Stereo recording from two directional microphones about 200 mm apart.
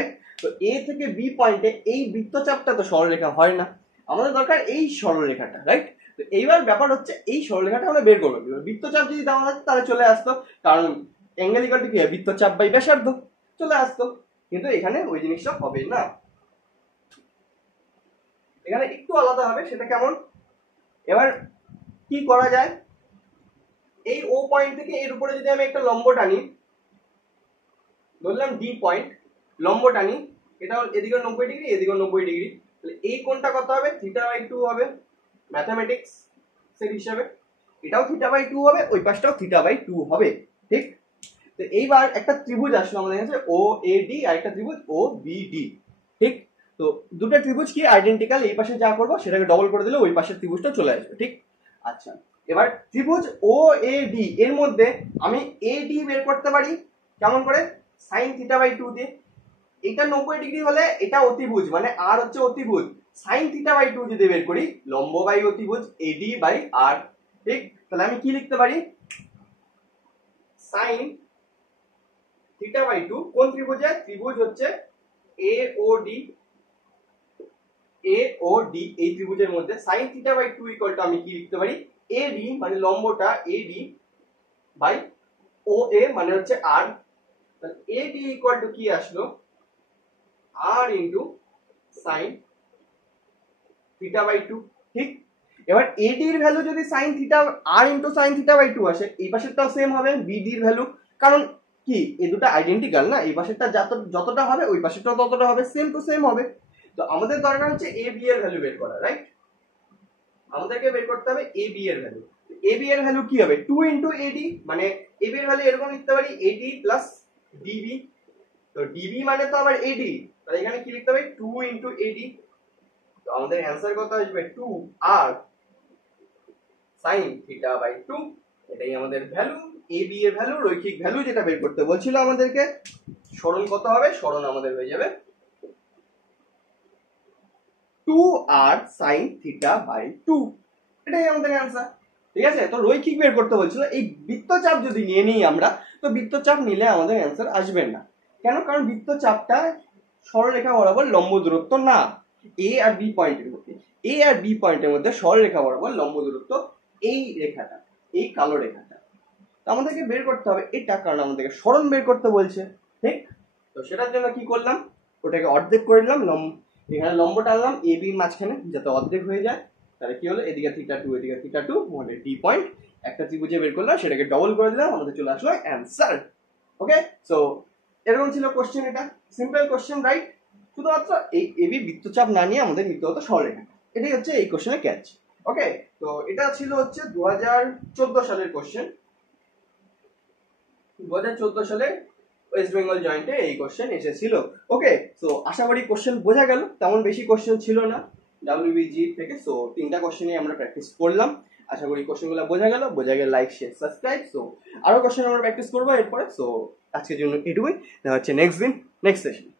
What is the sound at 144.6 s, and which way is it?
A woman's voice, 30° right (ahead or behind).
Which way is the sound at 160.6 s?
30° right (ahead or behind).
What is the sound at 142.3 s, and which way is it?
Speech, 30° right (ahead or behind).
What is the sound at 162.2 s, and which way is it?
Speech, centre (ahead or behind).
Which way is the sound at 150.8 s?
30° right (ahead or behind).